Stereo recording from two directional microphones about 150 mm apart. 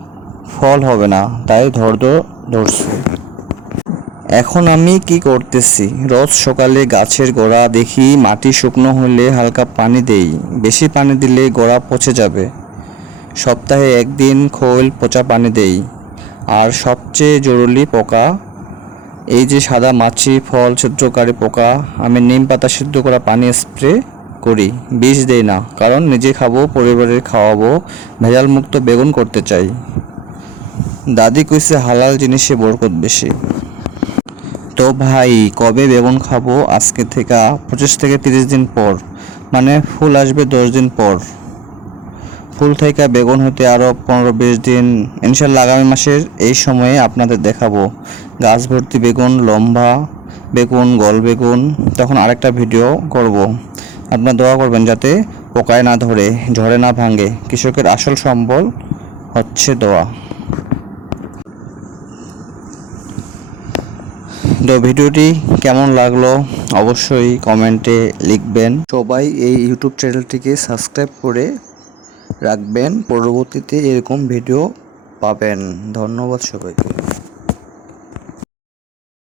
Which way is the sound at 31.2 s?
60° right (ahead or behind).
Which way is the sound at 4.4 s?
55° right (ahead or behind).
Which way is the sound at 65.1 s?
50° right (ahead or behind).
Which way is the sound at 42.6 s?
50° right (ahead or behind).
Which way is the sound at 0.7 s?
40° right (ahead or behind).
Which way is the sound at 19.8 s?
50° right (ahead or behind).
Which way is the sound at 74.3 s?
65° right (ahead or behind).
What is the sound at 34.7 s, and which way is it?
Speech, 55° right (ahead or behind).